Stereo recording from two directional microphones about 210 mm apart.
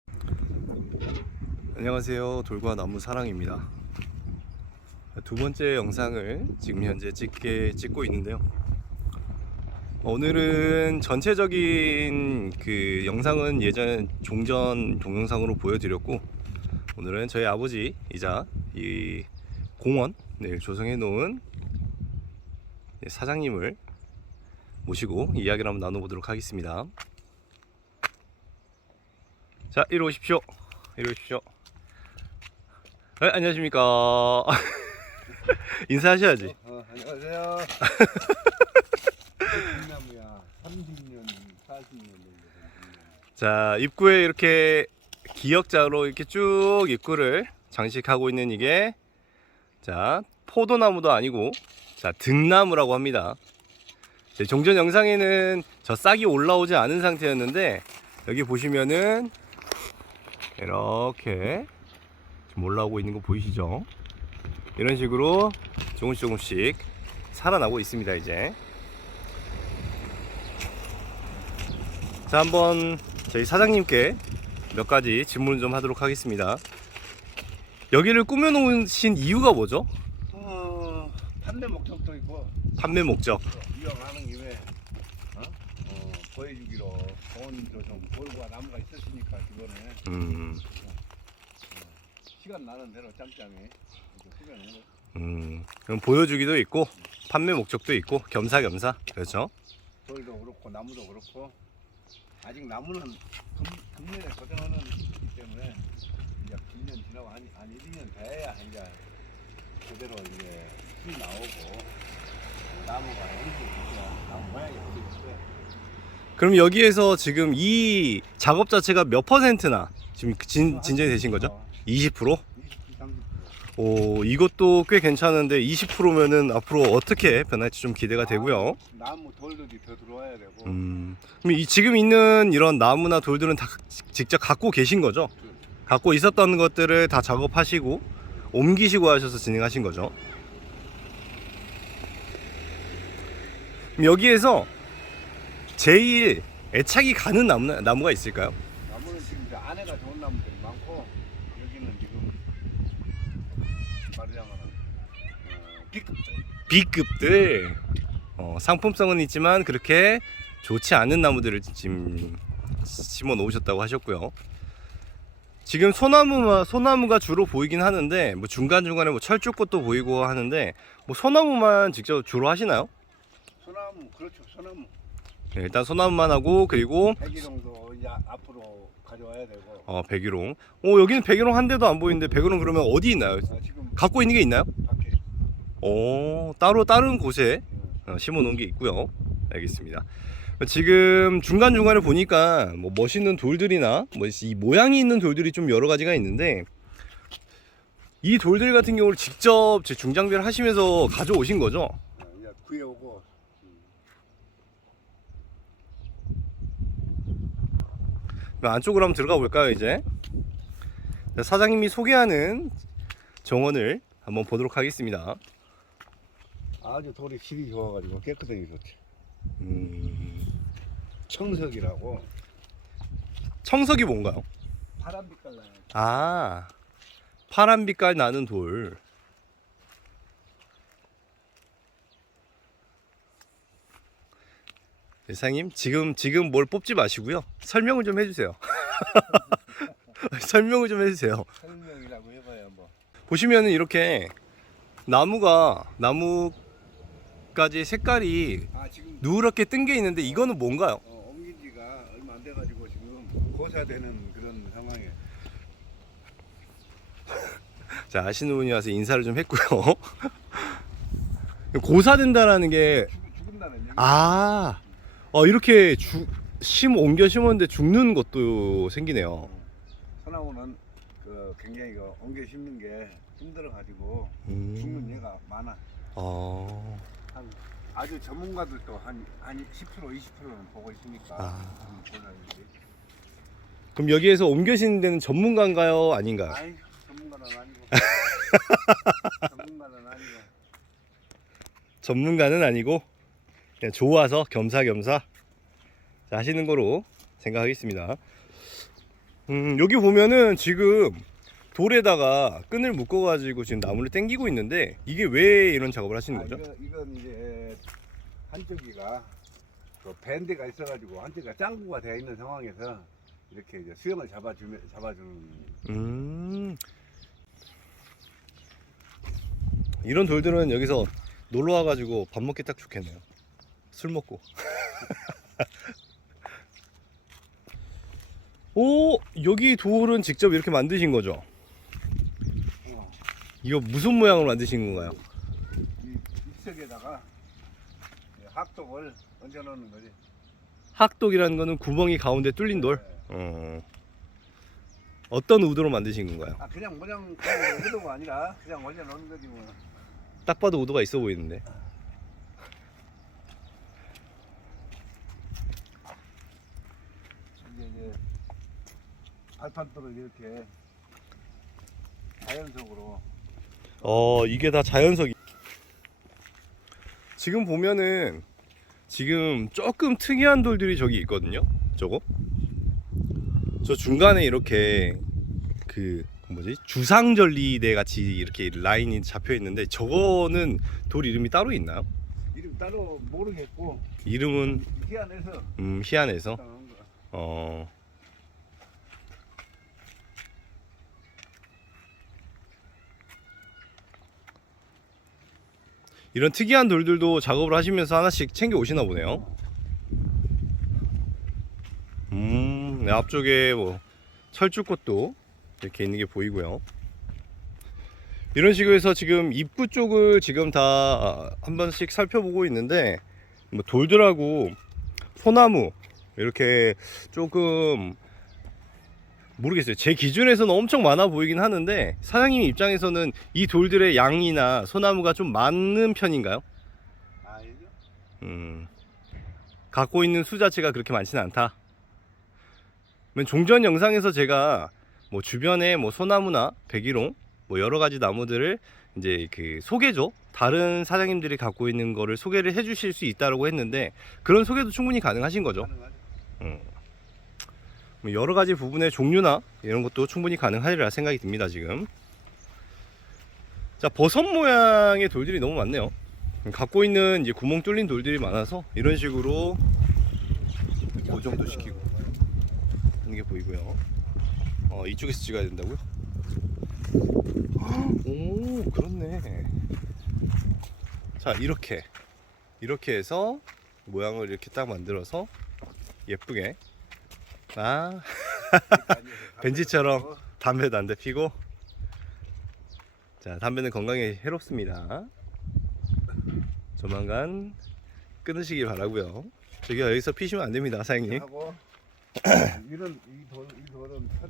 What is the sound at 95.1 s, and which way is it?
Speech, 5° left (ahead or behind).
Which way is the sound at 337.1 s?
Centre (ahead or behind).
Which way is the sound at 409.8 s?
10° right (ahead or behind).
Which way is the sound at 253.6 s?
55° left (ahead or behind).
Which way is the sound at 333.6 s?
5° left (ahead or behind).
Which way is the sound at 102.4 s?
45° left (ahead or behind).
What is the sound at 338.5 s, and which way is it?
Speech, 5° left (ahead or behind).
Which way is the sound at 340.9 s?
5° left (ahead or behind).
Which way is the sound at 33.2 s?
5° left (ahead or behind).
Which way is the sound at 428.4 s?
5° left (ahead or behind).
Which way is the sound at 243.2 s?
Centre (ahead or behind).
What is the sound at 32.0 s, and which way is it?
Horse, 5° left (ahead or behind).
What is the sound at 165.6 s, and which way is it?
Speech, 5° left (ahead or behind).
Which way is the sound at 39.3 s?
Centre (ahead or behind).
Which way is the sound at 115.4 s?
35° right (ahead or behind).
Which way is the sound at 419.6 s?
10° left (ahead or behind).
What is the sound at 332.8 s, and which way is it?
Walk, 40° right (ahead or behind).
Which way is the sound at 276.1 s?
Centre (ahead or behind).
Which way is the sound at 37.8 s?
5° left (ahead or behind).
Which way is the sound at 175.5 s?
5° left (ahead or behind).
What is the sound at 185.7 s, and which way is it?
Speech, centre (ahead or behind).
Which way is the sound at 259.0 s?
Centre (ahead or behind).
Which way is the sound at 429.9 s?
5° left (ahead or behind).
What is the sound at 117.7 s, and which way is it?
Speech, centre (ahead or behind).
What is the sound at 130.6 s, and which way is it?
Speech, centre (ahead or behind).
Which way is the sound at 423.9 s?
5° left (ahead or behind).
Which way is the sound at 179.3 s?
Centre (ahead or behind).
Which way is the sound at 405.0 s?
20° left (ahead or behind).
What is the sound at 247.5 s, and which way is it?
Speech, centre (ahead or behind).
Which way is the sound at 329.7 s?
20° left (ahead or behind).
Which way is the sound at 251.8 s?
45° left (ahead or behind).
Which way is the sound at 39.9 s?
20° left (ahead or behind).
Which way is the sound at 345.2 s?
Centre (ahead or behind).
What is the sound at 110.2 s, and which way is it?
Speech, 50° left (ahead or behind).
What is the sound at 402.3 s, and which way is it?
Speech, centre (ahead or behind).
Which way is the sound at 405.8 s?
5° left (ahead or behind).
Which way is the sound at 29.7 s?
5° left (ahead or behind).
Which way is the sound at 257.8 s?
Centre (ahead or behind).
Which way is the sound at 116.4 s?
Centre (ahead or behind).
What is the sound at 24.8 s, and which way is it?
Speech, centre (ahead or behind).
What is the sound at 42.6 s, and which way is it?
Speech, 5° left (ahead or behind).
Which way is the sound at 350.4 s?
Centre (ahead or behind).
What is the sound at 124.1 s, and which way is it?
Speech, 5° left (ahead or behind).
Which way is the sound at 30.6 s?
5° left (ahead or behind).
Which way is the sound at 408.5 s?
Centre (ahead or behind).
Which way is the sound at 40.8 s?
65° left (ahead or behind).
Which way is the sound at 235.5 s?
5° left (ahead or behind).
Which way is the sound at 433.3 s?
5° left (ahead or behind).